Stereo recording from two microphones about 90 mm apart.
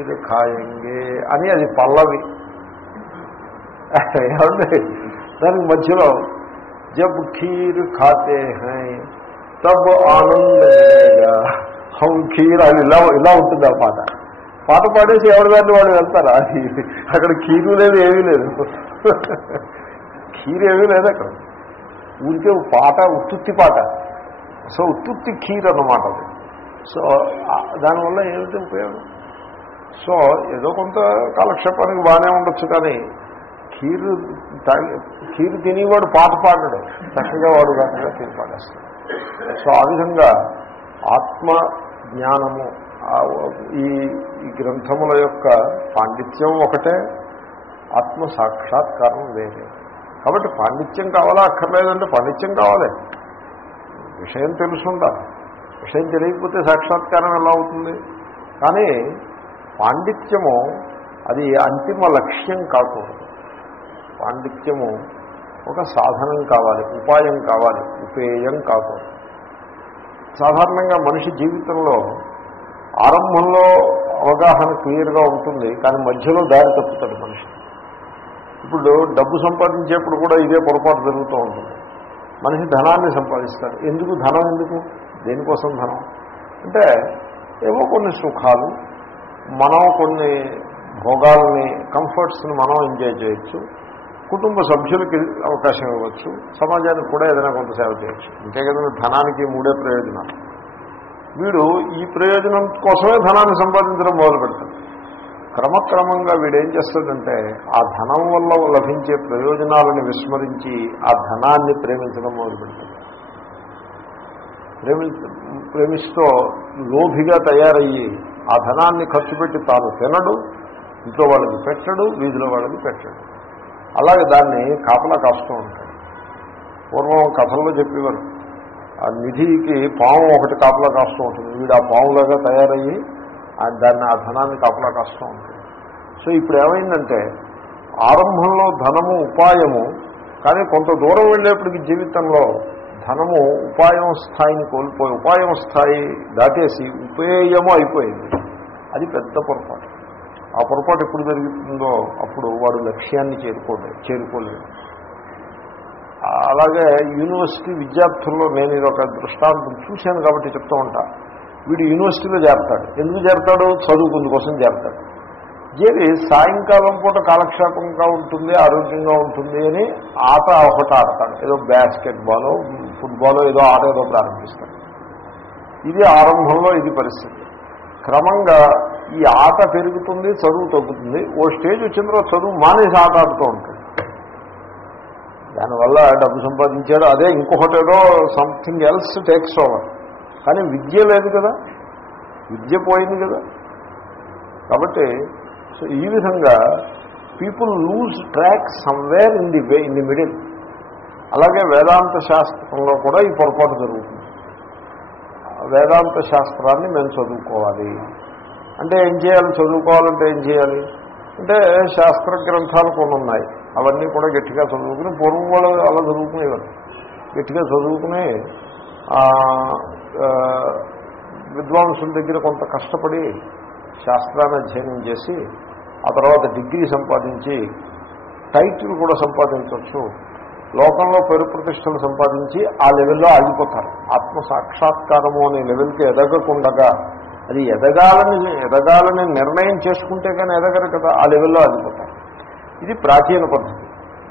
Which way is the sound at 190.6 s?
30° right (ahead or behind).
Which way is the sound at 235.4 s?
40° right (ahead or behind).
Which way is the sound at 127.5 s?
45° right (ahead or behind).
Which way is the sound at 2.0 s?
35° right (ahead or behind).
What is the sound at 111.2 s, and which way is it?
A man's voice, 35° right (ahead or behind).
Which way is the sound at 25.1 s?
30° right (ahead or behind).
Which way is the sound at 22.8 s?
35° right (ahead or behind).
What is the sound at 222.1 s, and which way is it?
A man's voice, 40° right (ahead or behind).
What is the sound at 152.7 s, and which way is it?
A man's voice, 45° right (ahead or behind).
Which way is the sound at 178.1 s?
45° right (ahead or behind).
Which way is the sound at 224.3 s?
30° right (ahead or behind).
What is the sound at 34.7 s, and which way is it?
Speech, 40° right (ahead or behind).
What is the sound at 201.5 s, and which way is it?
A man's voice, 35° right (ahead or behind).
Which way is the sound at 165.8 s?
40° right (ahead or behind).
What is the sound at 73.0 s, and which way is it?
A man's voice, 35° right (ahead or behind).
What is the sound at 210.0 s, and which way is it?
A man's voice, 35° right (ahead or behind).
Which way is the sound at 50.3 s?
20° right (ahead or behind).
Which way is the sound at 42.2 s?
40° right (ahead or behind).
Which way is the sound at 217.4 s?
30° right (ahead or behind).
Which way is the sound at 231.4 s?
40° right (ahead or behind).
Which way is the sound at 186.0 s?
35° right (ahead or behind).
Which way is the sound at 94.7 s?
30° right (ahead or behind).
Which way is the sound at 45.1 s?
30° right (ahead or behind).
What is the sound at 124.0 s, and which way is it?
A man's voice, 40° right (ahead or behind).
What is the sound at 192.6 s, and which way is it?
A man's voice, 35° right (ahead or behind).